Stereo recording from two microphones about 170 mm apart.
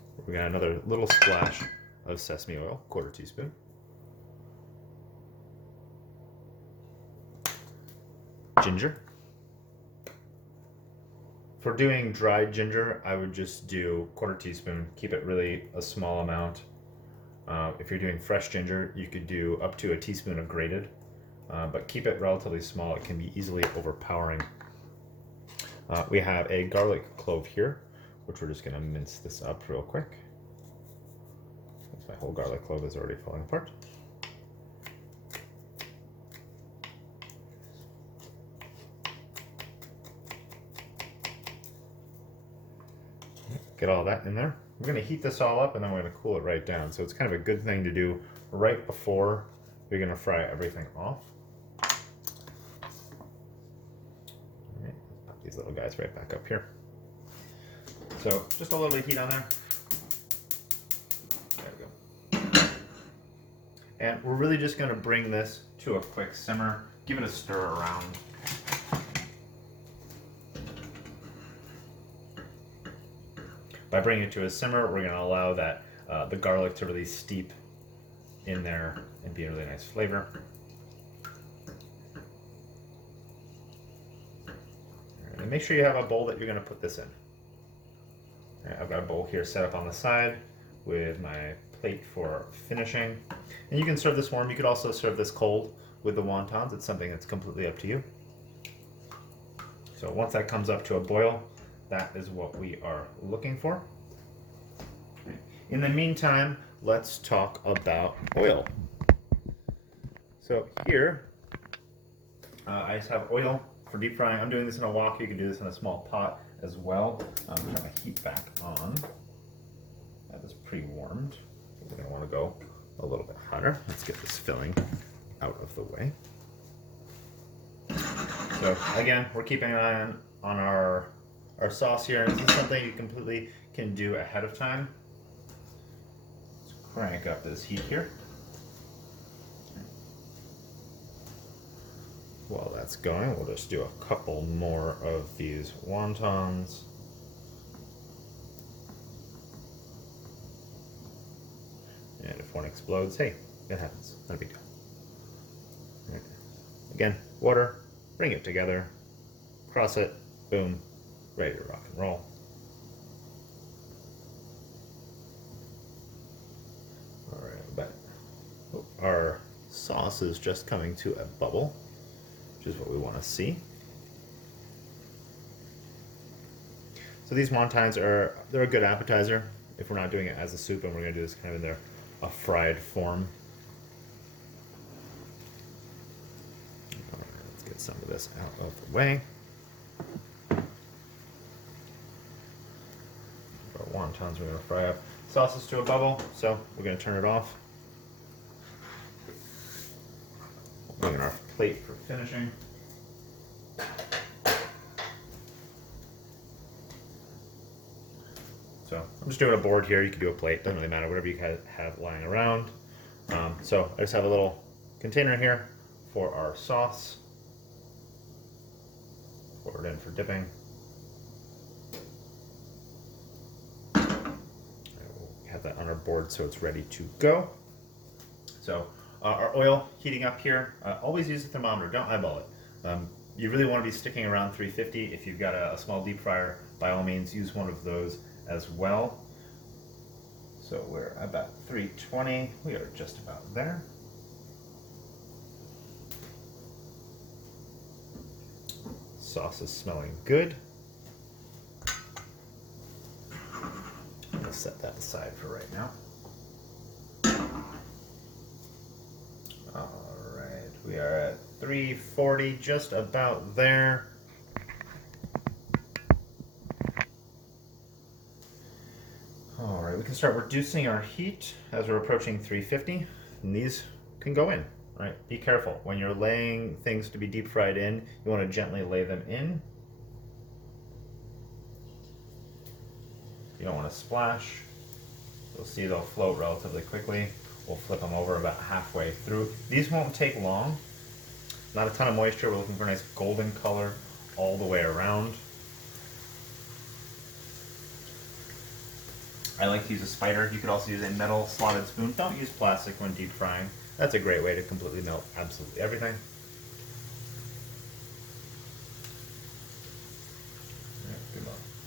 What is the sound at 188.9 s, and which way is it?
Speech, 60° left (ahead or behind).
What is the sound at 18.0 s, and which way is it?
Speech, 45° left (ahead or behind).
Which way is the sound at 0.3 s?
55° left (ahead or behind).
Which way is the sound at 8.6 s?
50° left (ahead or behind).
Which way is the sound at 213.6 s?
50° left (ahead or behind).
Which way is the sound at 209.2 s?
50° left (ahead or behind).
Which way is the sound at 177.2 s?
50° left (ahead or behind).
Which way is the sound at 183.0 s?
50° left (ahead or behind).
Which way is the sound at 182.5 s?
40° left (ahead or behind).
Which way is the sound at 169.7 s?
50° left (ahead or behind).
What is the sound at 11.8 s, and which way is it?
Speech, 40° left (ahead or behind).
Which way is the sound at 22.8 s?
45° left (ahead or behind).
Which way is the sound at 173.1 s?
50° left (ahead or behind).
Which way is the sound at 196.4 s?
50° left (ahead or behind).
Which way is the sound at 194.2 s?
35° left (ahead or behind).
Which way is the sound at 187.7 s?
50° left (ahead or behind).